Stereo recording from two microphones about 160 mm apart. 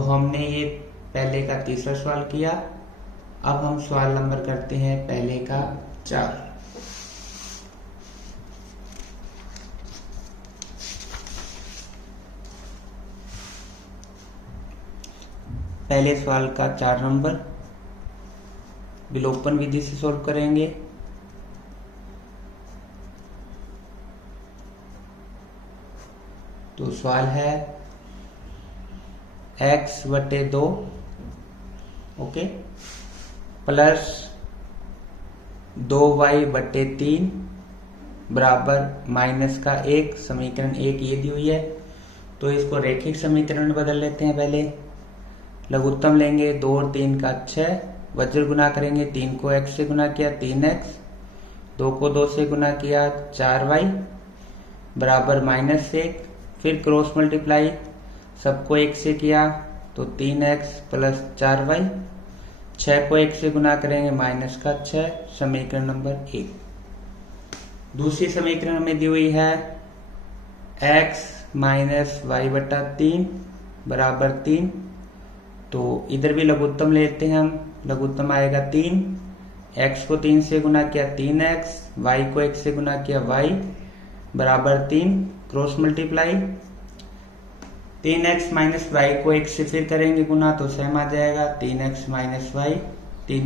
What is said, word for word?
हमने ये पहले का तीसरा सवाल किया। अब हम सवाल नंबर करते हैं पहले का चार। पहले सवाल का चार नंबर विलोपन विधि से सॉल्व करेंगे। तो सवाल है x बटे दो ओके प्लस दो वाई बटे तीन बराबर माइनस का एक, समीकरण एक ये दी हुई है। तो इसको रैखिक समीकरण में बदल लेते हैं। पहले लघुत्तम लेंगे, दो और तीन का छह, वज्र गुना करेंगे, तीन को x से गुना किया तीन एक्स, दो को दो से गुना किया चार वाई बराबर माइनस एक, फिर क्रॉस मल्टीप्लाई सबको एक से किया तो तीन एक्स प्लस चार वाई, छह को एक से गुना करेंगे माइनस का छह, समीकरण नंबर एक। दूसरी समीकरण में दी हुई है x माइनस वाई बटा तीन बराबर तीन। तो इधर भी लघुत्तम लेते हैं हम, लघुत्तम आएगा तीन, x को तीन से गुना किया तीन एक्स, y को एक से गुना किया y बराबर तीन, क्रॉस मल्टीप्लाई तीन एक्स माइनस वाई को एक से फिर करेंगे गुना तो सेम आ जाएगा, तीन एक्स माइनस वाई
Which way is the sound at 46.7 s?
35° left (ahead or behind).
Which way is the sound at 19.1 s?
40° left (ahead or behind).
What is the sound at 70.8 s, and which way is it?
Speech, 45° left (ahead or behind).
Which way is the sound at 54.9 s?
35° left (ahead or behind).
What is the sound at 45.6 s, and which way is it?
Speech, 40° left (ahead or behind).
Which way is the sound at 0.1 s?
50° left (ahead or behind).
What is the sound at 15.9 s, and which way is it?
Speech, 40° left (ahead or behind).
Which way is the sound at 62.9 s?
35° left (ahead or behind).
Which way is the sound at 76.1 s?
40° left (ahead or behind).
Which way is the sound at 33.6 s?
35° left (ahead or behind).